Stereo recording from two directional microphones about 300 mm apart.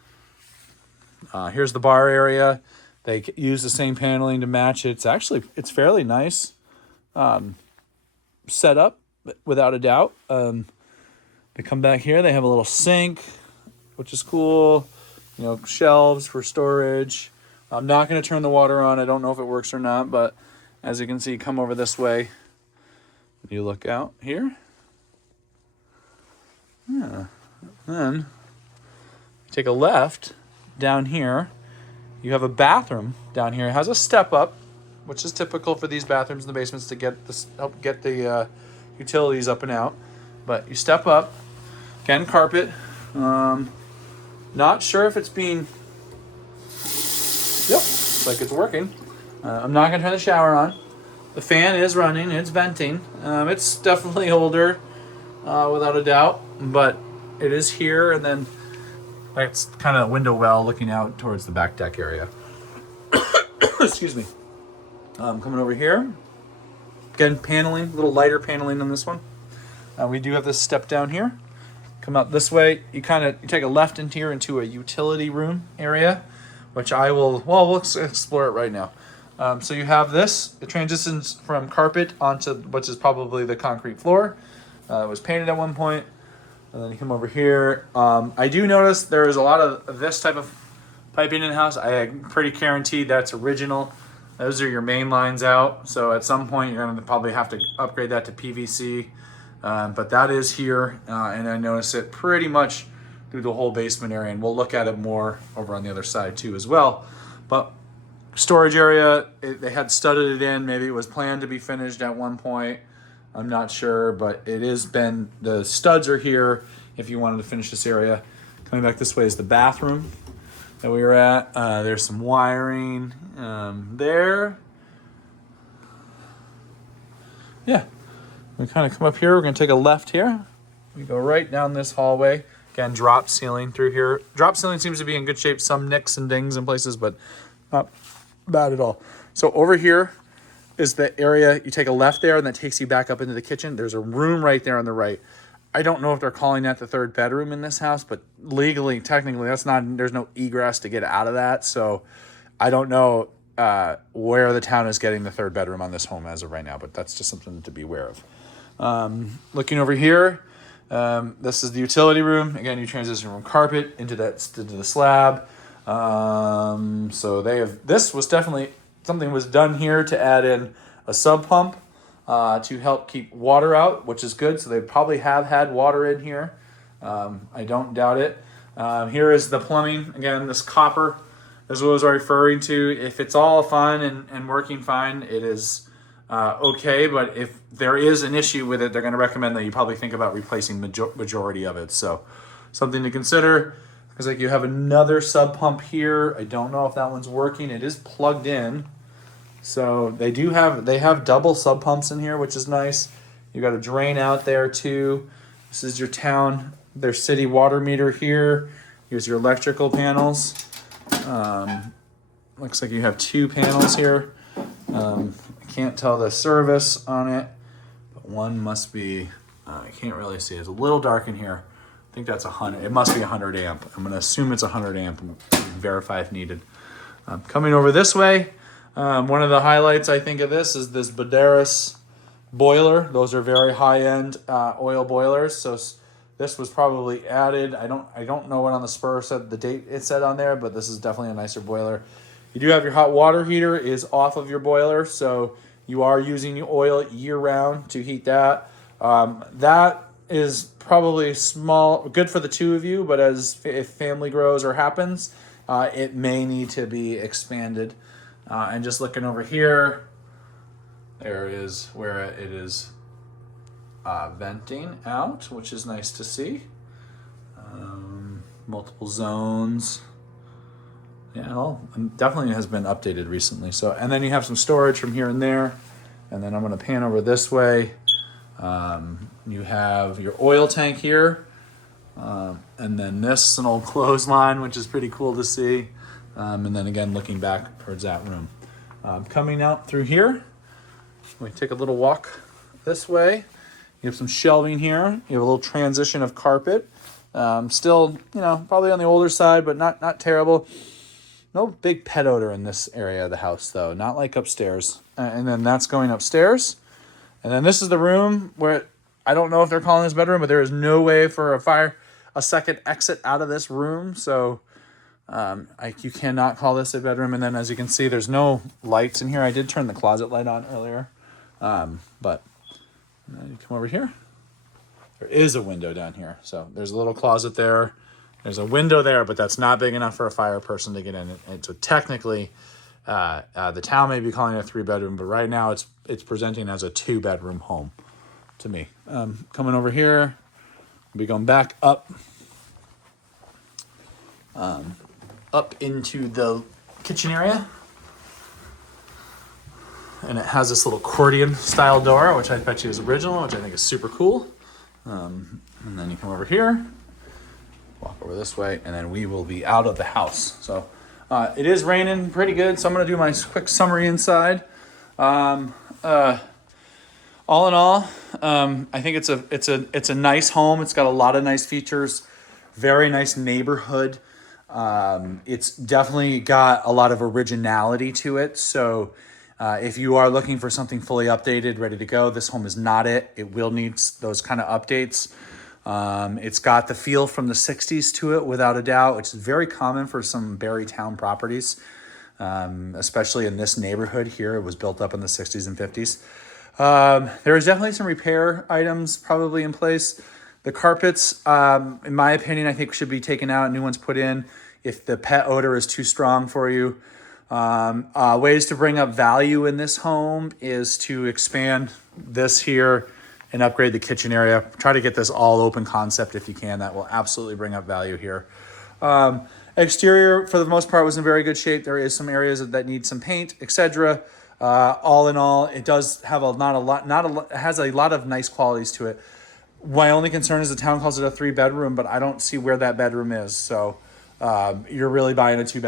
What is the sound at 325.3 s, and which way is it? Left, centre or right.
Speech, left.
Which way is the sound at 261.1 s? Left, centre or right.
Centre.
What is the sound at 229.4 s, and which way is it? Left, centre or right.
Speech, centre.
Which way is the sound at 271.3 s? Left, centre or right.
Centre.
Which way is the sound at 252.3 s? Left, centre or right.
Centre.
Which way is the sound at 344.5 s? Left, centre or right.
Centre.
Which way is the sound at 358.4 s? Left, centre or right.
Centre.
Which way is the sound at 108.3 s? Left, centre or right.
Centre.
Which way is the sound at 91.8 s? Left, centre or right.
Centre.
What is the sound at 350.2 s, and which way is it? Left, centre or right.
Speech, centre.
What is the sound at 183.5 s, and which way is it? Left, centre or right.
Speech, centre.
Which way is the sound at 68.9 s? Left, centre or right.
Centre.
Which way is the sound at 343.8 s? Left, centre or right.
Centre.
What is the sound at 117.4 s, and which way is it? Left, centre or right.
Speech, left.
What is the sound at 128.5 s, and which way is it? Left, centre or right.
Speech, centre.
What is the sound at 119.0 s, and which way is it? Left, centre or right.
Speech, left.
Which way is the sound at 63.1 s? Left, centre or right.
Centre.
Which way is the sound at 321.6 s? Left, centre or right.
Centre.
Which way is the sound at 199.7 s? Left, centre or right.
Centre.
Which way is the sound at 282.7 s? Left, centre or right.
Centre.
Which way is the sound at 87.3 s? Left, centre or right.
Centre.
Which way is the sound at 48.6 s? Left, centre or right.
Centre.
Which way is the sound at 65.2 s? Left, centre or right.
Centre.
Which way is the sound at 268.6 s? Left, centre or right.
Centre.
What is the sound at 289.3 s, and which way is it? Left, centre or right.
Speech, left.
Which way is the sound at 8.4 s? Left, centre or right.
Left.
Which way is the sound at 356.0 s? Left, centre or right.
Centre.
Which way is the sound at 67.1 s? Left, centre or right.
Centre.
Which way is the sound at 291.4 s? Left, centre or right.
Centre.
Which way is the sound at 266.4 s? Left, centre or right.
Centre.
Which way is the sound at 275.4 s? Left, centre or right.
Centre.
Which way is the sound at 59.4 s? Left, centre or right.
Centre.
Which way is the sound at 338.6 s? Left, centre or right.
Left.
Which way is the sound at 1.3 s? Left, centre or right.
Centre.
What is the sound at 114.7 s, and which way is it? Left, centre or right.
Speech, centre.